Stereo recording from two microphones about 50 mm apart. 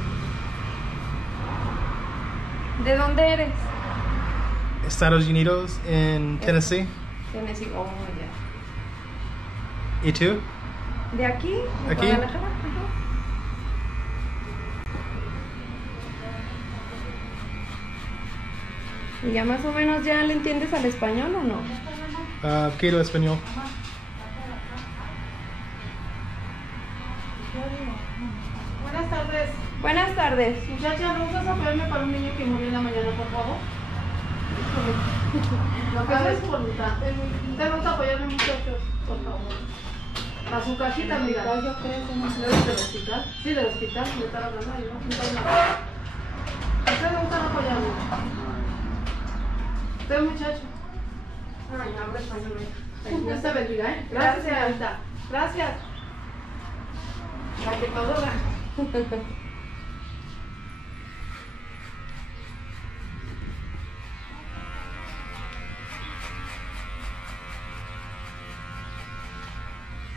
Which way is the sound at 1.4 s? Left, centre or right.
Centre.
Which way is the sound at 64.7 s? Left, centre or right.
Centre.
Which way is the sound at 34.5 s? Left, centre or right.
Left.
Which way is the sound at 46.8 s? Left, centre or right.
Centre.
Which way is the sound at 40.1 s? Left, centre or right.
Centre.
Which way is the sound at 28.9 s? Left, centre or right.
Left.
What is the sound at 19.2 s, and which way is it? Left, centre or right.
A woman's voice, left.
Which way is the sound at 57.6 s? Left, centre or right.
Left.